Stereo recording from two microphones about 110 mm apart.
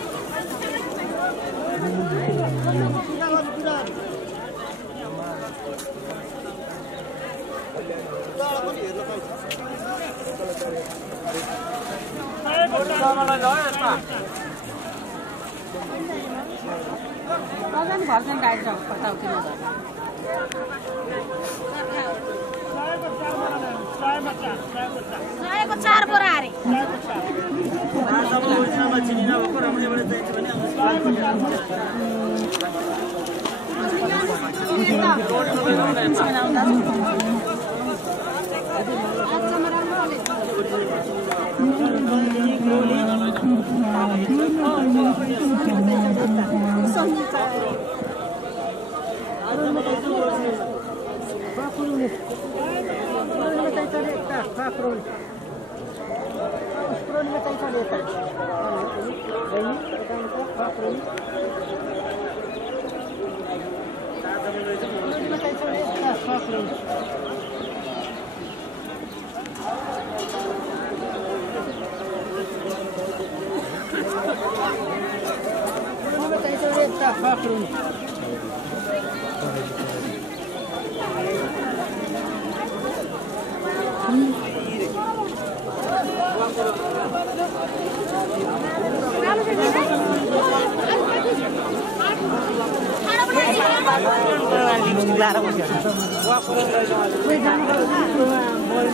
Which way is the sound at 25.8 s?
Centre (ahead or behind).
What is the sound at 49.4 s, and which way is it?
Chatter, 50° right (ahead or behind).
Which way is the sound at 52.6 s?
60° right (ahead or behind).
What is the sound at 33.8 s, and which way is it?
Chatter, 25° right (ahead or behind).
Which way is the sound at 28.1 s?
50° right (ahead or behind).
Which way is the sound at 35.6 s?
25° right (ahead or behind).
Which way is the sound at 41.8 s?
65° right (ahead or behind).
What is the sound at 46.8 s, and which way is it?
Speech, 30° right (ahead or behind).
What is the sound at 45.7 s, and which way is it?
Chatter, 45° right (ahead or behind).